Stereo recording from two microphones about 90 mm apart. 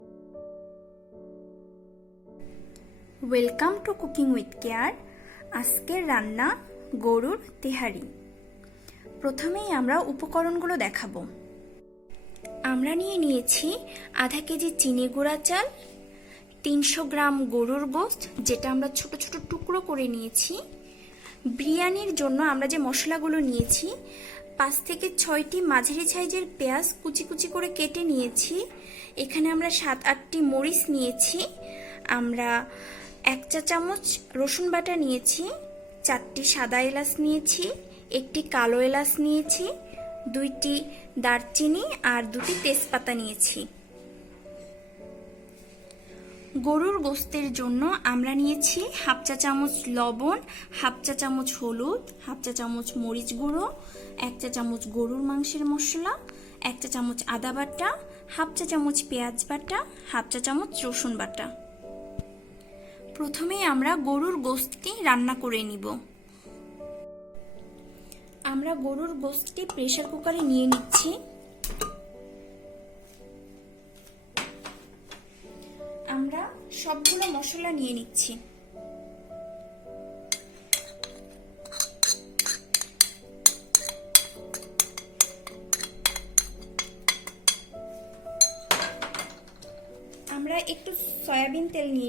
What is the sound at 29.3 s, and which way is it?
A woman's voice, 15° right (ahead or behind).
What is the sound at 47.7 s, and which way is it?
A woman's voice, 15° right (ahead or behind).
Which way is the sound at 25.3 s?
25° right (ahead or behind).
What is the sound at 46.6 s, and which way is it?
Speech, centre (ahead or behind).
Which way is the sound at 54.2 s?
5° right (ahead or behind).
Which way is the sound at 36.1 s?
20° right (ahead or behind).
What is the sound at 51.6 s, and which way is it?
Speech, centre (ahead or behind).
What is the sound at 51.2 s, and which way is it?
Speech, 20° right (ahead or behind).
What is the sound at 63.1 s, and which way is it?
Speech, centre (ahead or behind).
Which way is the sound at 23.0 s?
5° right (ahead or behind).